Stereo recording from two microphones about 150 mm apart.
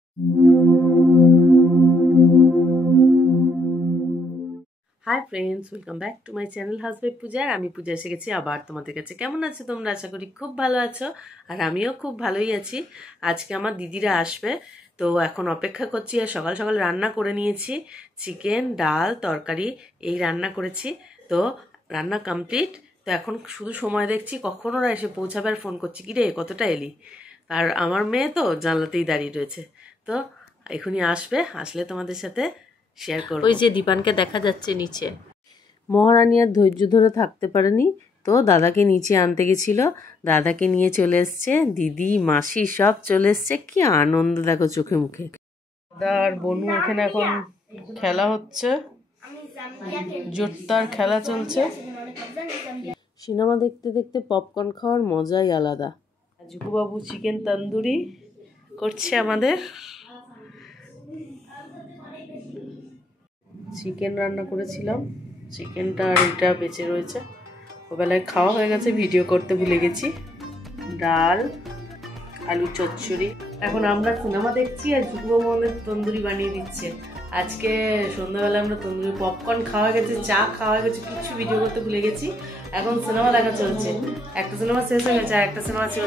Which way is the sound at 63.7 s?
5° right (ahead or behind).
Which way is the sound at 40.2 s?
15° left (ahead or behind).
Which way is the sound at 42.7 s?
15° left (ahead or behind).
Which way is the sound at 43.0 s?
10° left (ahead or behind).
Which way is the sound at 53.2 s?
25° left (ahead or behind).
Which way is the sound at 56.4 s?
5° left (ahead or behind).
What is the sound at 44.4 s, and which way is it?
Speech, 20° left (ahead or behind).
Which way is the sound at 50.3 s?
Centre (ahead or behind).